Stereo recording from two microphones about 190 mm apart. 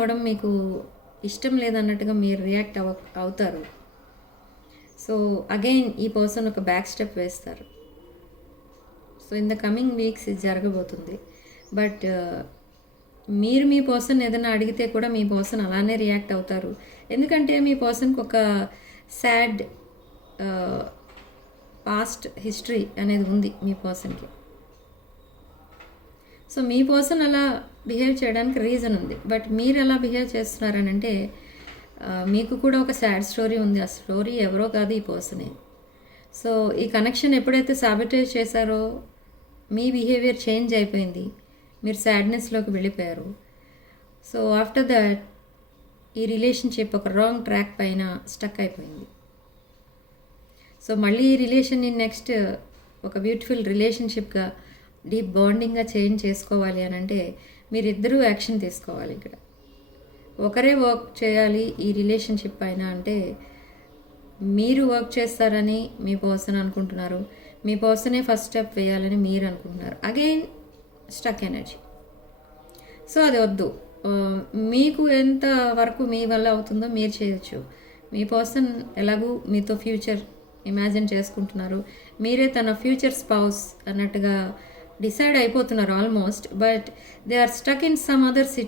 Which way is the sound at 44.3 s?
60° left (ahead or behind).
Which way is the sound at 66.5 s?
55° left (ahead or behind).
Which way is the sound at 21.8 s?
60° left (ahead or behind).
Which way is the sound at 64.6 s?
60° left (ahead or behind).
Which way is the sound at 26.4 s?
60° left (ahead or behind).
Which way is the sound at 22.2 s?
60° left (ahead or behind).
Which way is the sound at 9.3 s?
60° left (ahead or behind).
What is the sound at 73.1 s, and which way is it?
Speech, 60° left (ahead or behind).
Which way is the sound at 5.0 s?
60° left (ahead or behind).